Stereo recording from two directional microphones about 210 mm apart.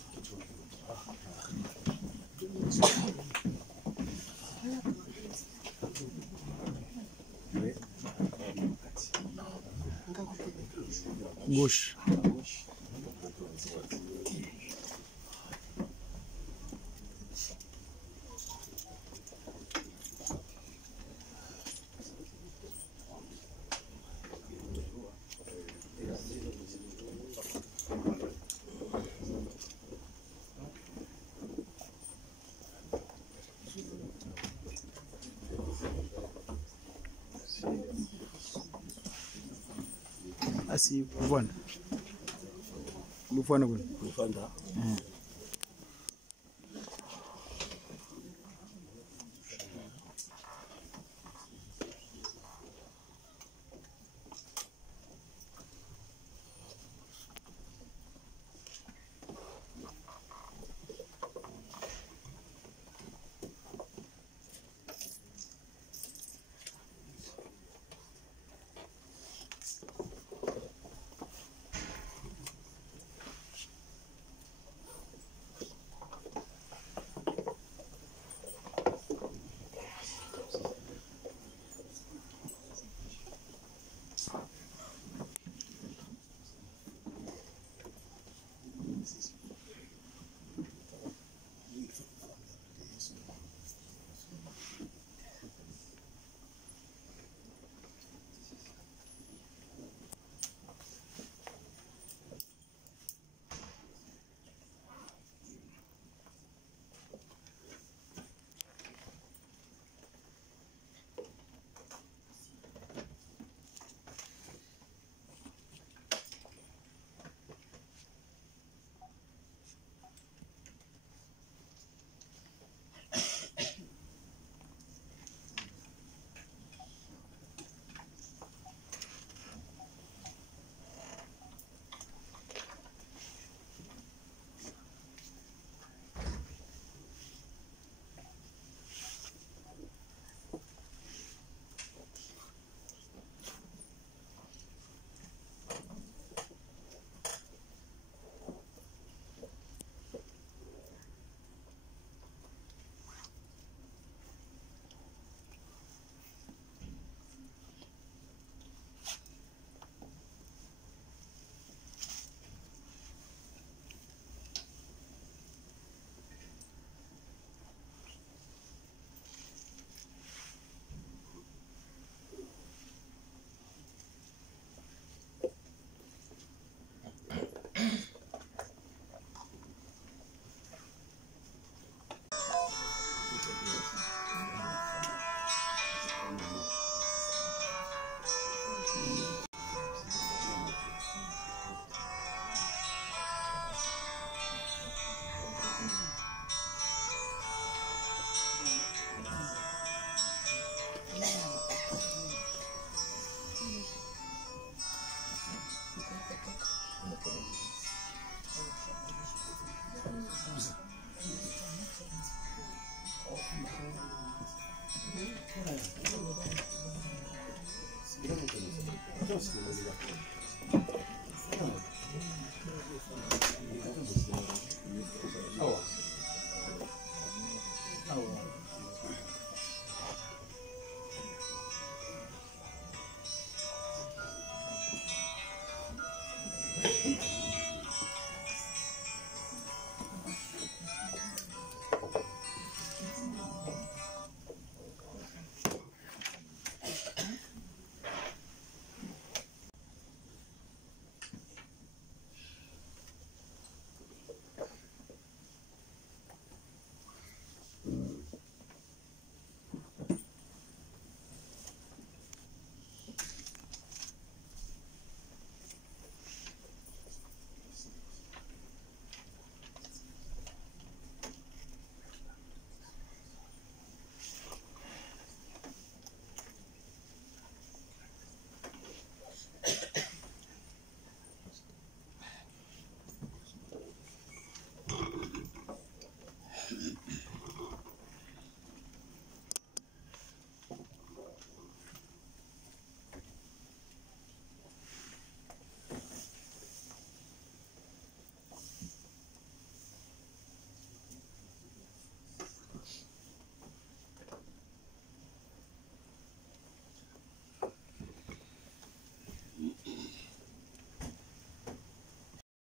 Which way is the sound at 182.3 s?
20° left (ahead or behind).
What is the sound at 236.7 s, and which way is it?
Music, 30° left (ahead or behind).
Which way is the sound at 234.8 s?
30° left (ahead or behind).